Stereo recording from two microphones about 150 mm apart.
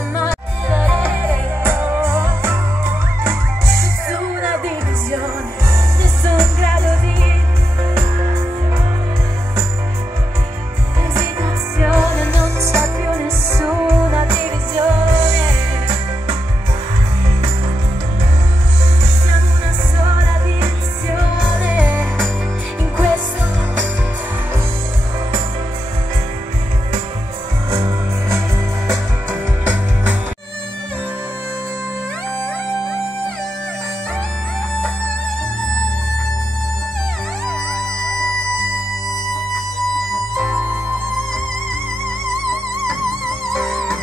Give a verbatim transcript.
Nessuna divisione, nessun grado di esitazione, non c'è più nessuna divisione. Siamo una sola direzione in questo.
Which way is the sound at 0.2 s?
15° right (ahead or behind).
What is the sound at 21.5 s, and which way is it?
Music, 10° right (ahead or behind).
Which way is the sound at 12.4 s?
20° right (ahead or behind).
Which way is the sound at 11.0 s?
20° right (ahead or behind).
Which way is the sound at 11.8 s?
Centre (ahead or behind).